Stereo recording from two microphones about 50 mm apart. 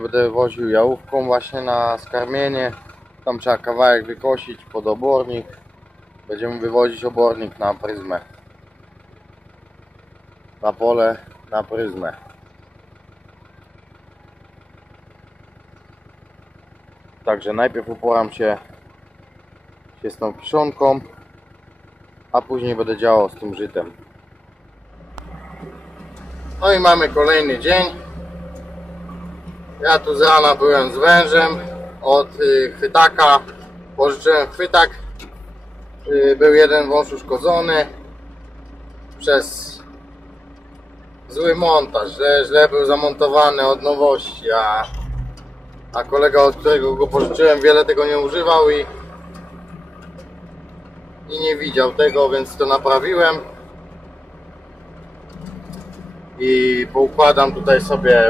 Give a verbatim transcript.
Będę woził jałówką właśnie na skarmienie. Tam trzeba kawałek wykosić pod obornik. Będziemy wywozić obornik na pryzmę. Na pole, na pryzmę. Także najpierw uporam się, się z tą kiszonką, a później będę działał z tym żytem. No i mamy kolejny dzień. Ja tu z rana byłem z wężem od chwytaka. Pożyczyłem chwytak. Był jeden wąż uszkodzony przez zły montaż, źle, źle był zamontowany od nowości, a, a kolega, od którego go pożyczyłem, wiele tego nie używał i, i nie widział tego, więc to naprawiłem i poukładam tutaj sobie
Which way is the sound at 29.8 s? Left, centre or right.
Right.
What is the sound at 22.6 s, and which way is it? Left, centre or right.
A man's voice, right.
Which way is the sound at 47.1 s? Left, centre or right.
Left.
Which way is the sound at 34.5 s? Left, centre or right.
Centre.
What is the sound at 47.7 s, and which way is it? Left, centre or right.
A man's voice, centre.